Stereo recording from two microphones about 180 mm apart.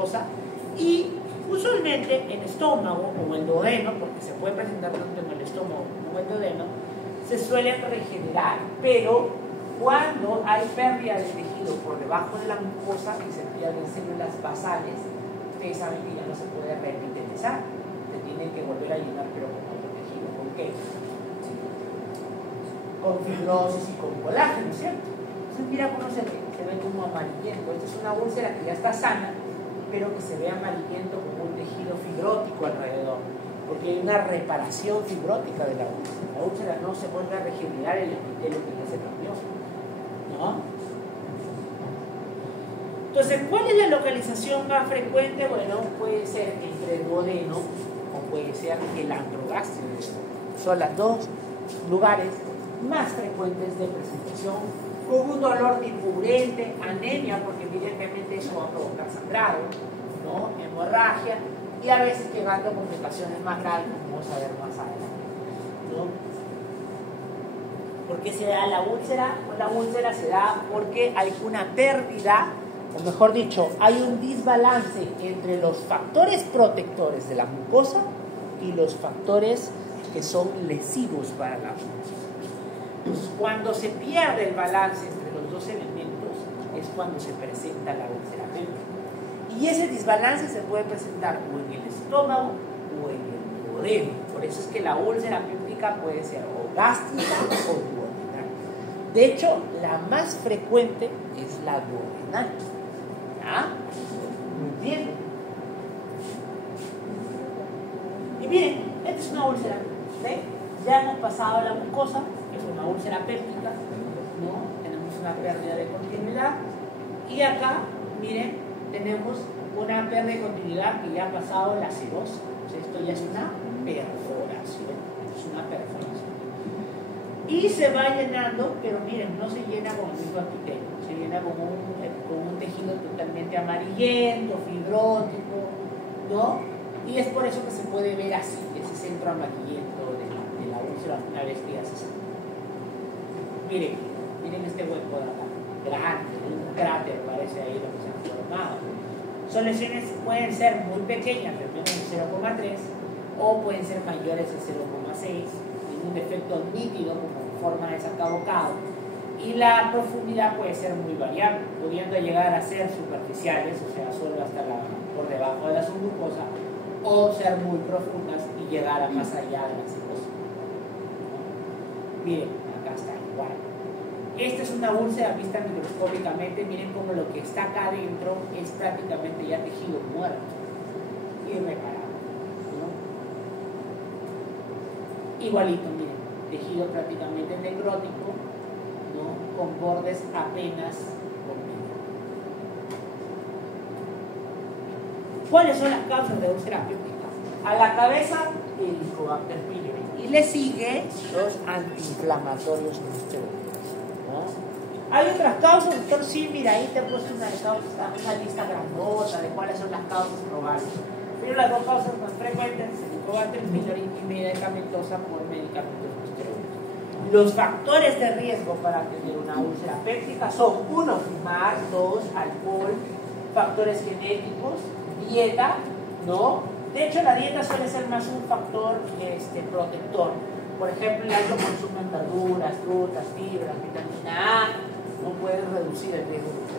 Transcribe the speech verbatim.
Y usualmente el estómago o el duodeno, porque se puede presentar tanto en el estómago como en el duodeno, se suelen regenerar, pero cuando hay pérdida de tejido por debajo de la mucosa y se pierden células basales, ustedes saben que ya no se puede revitalizar, se tienen que volver a llenar, pero con otro tejido. ¿Con qué? Con fibrosis y con colágeno, ¿cierto? Entonces mira cómo se ve, se ve como amarillento. Esta es una úlcera que ya está sana, pero que se ve amarillento como un tejido fibrótico alrededor, porque hay una reparación fibrótica de la úlcera. La úlcera no se vuelve a regenerar el epitelio que ya se cambió, ¿no? Entonces, ¿cuál es la localización más frecuente? Bueno, puede ser entre el duodeno o puede ser el androgastrio. Son los dos lugares más frecuentes de presentación, con un dolor diurente, anemia, porque evidentemente eso va a provocar sangrado, ¿no? Hemorragia, y a veces llegando a complicaciones más graves, como vamos a ver más adelante, ¿no? ¿Por qué se da la úlcera? Pues la úlcera se da porque hay una pérdida, o mejor dicho, hay un desbalance entre los factores protectores de la mucosa y los factores que son lesivos para la mucosa. Entonces, cuando se pierde el balance entre los dos elementos, es cuando se presenta la úlcera pélvica. Y ese desbalance se puede presentar o en el estómago o en el duodeno. Por eso es que la úlcera pélvica puede ser o gástrica o duodenal. De hecho, la más frecuente es la duodenal. ¿Ah? Muy bien. Y miren, esta es una úlcera. ¿Ven? Ya hemos pasado la mucosa, que es una úlcera pélvica, ¿no? Tenemos una pérdida de continuidad. Y acá, miren, tenemos una pérdida de continuidad que ya ha pasado la cirrosis. Esto ya es una perforación. Es una perforación. Y se va llenando, pero miren, no se llena con el mismo epitelio. Se llena con un, con un tejido totalmente amarillento, fibrótico, ¿no? Y es por eso que se puede ver así, ese centro amarillento de la, de la úlcera una vez que ya se sale. Miren, miren este hueco de acá, grande, un cráter parece ahí lo que se ha formado. Son lesiones, pueden ser muy pequeñas, de menos de cero coma tres, o pueden ser mayores de cero coma seis, tiene un defecto nítido como forma de sacabocado, y la profundidad puede ser muy variable, pudiendo llegar a ser superficiales, o sea, solo hasta la, por debajo de la submucosa, o ser muy profundas y llegar a más allá de la cirrosis. Miren, acá está igual. Esta es una úlcera vista microscópicamente. Miren cómo lo que está acá adentro es prácticamente ya tejido muerto, irreparable, ¿no? Igualito, miren, tejido prácticamente necrótico, ¿no? Con bordes apenas conmigo. ¿Cuáles son las causas de úlcera pélvica? A la cabeza, el Helicobacter pylori, y le sigue los antiinflamatorios no esteroides, ¿no? Hay otras causas, doctor, sí, mira, ahí te he puesto una, una lista grandiosa de cuáles son las causas probables, pero las dos causas más frecuentes son el Helicobacter pylori y medicamentosa por medicamentos no esteroides. Los factores de riesgo para tener una úlcera pélvica son: uno, fumar; dos, alcohol; factores genéticos; dieta, ¿no? De hecho, la dieta suele ser más un factor este, protector. Por ejemplo, el alto consumo de verduras, frutas, fibras, vitamina A, no puede reducir el riesgo de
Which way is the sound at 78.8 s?
30° right (ahead or behind).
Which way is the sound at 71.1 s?
Centre (ahead or behind).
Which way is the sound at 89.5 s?
20° right (ahead or behind).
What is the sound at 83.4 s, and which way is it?
A woman's voice, centre (ahead or behind).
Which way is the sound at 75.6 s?
45° right (ahead or behind).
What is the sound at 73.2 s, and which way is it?
A woman's voice, 30° right (ahead or behind).